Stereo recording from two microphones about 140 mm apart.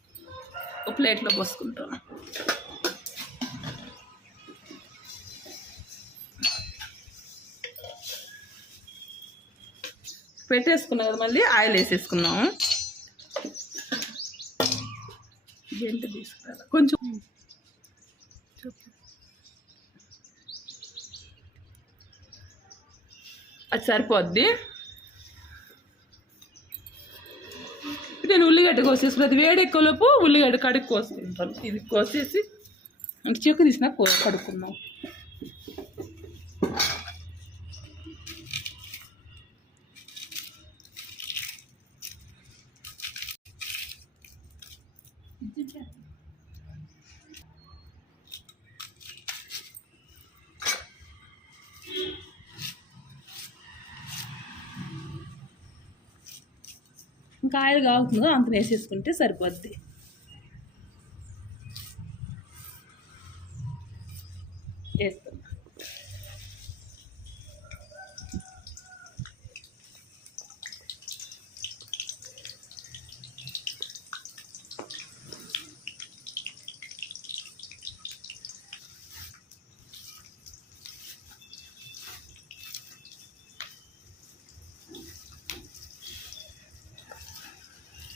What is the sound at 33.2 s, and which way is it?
Speech, 60° left (ahead or behind).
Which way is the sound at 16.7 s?
25° left (ahead or behind).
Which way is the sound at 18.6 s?
30° right (ahead or behind).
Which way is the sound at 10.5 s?
25° left (ahead or behind).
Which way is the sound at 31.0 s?
20° left (ahead or behind).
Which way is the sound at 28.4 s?
35° left (ahead or behind).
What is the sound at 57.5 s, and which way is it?
A woman's voice, 75° left (ahead or behind).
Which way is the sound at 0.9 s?
25° left (ahead or behind).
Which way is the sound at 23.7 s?
20° left (ahead or behind).